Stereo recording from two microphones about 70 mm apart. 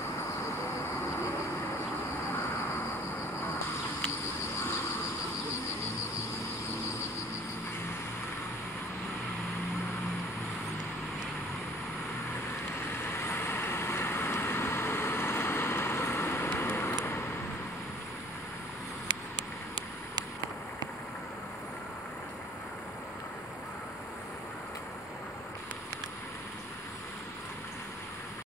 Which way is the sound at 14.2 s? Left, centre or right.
Left.